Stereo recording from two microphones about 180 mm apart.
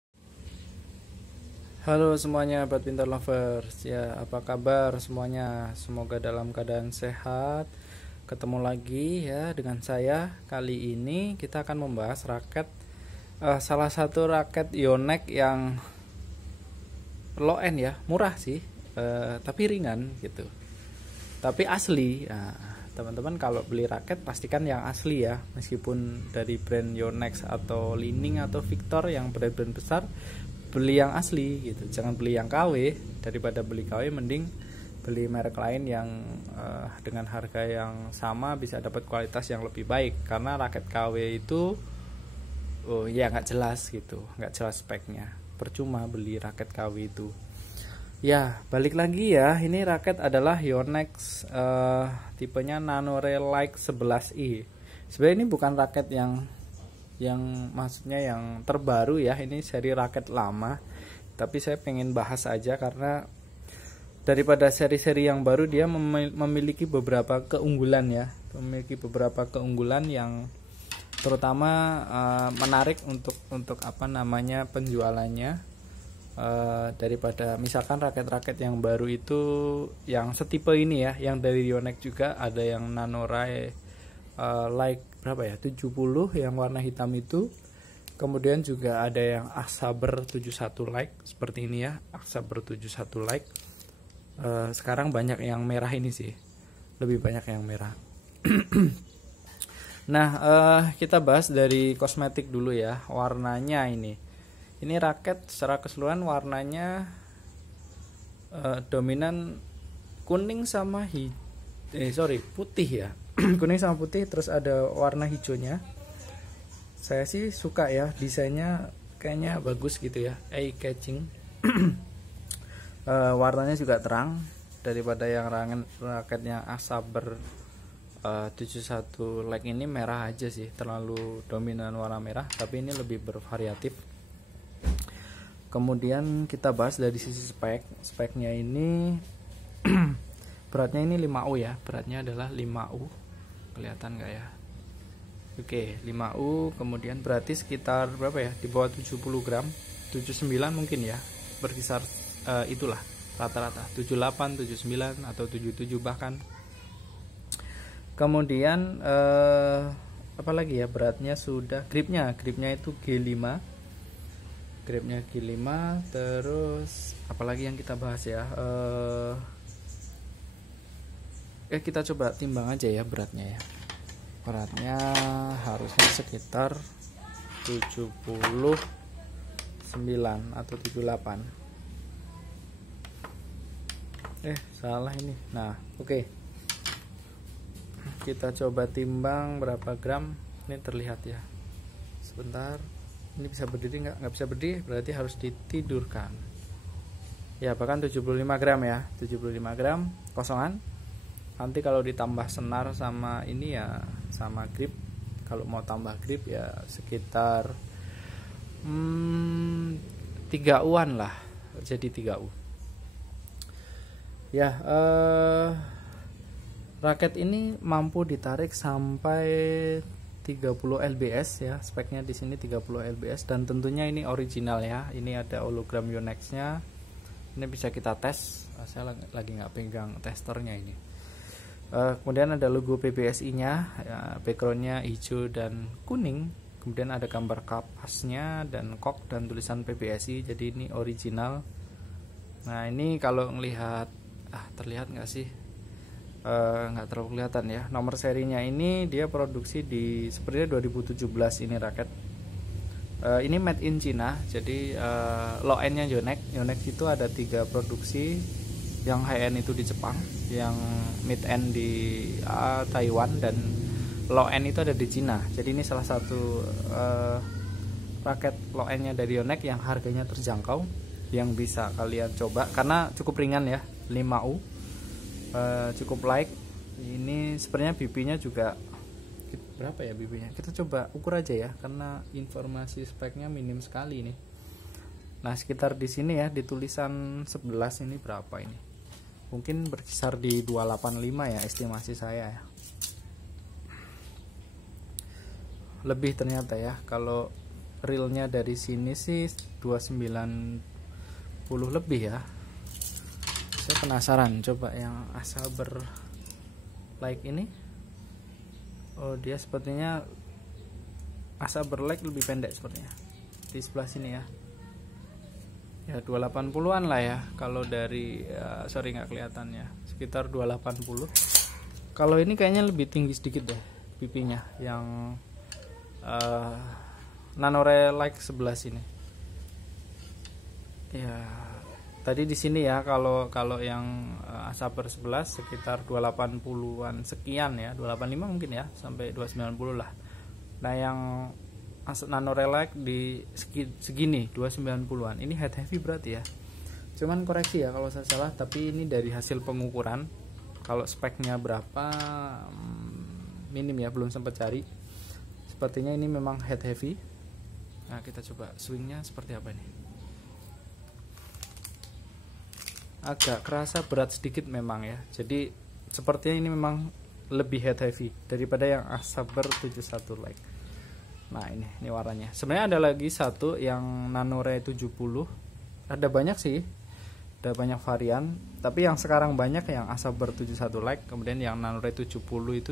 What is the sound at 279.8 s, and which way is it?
Speech, 30° right (ahead or behind).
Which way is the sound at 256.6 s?
15° left (ahead or behind).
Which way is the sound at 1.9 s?
Centre (ahead or behind).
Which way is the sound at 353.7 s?
25° right (ahead or behind).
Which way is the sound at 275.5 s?
10° left (ahead or behind).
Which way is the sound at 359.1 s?
Centre (ahead or behind).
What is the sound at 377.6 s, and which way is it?
Speech, 15° left (ahead or behind).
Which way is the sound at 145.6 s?
5° right (ahead or behind).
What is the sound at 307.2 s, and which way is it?
Speech, 10° left (ahead or behind).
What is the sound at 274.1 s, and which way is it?
Speech, 15° left (ahead or behind).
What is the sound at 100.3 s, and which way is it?
Speech, 25° left (ahead or behind).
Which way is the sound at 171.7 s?
5° right (ahead or behind).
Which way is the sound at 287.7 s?
15° right (ahead or behind).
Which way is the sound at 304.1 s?
50° right (ahead or behind).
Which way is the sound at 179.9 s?
10° right (ahead or behind).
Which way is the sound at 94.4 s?
10° right (ahead or behind).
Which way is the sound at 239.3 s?
10° left (ahead or behind).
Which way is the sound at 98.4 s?
25° right (ahead or behind).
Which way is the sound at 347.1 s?
25° right (ahead or behind).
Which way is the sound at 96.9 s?
15° right (ahead or behind).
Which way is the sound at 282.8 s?
30° right (ahead or behind).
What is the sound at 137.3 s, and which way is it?
Speech, 10° left (ahead or behind).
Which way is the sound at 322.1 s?
40° left (ahead or behind).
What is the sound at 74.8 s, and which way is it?
Speech, 30° right (ahead or behind).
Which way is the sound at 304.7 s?
20° right (ahead or behind).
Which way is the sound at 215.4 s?
25° right (ahead or behind).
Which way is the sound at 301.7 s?
10° left (ahead or behind).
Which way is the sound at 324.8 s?
15° left (ahead or behind).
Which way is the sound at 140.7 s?
15° right (ahead or behind).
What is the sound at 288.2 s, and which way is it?
Speech, 5° left (ahead or behind).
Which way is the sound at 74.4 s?
15° right (ahead or behind).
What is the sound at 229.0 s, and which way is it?
Speech, 25° left (ahead or behind).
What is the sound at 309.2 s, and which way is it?
Speech, 10° left (ahead or behind).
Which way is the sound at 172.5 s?
35° right (ahead or behind).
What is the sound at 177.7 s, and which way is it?
Dishes, 5° right (ahead or behind).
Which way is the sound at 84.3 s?
10° right (ahead or behind).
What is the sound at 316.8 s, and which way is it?
Speech, 10° left (ahead or behind).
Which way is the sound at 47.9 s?
20° right (ahead or behind).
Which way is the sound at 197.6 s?
5° right (ahead or behind).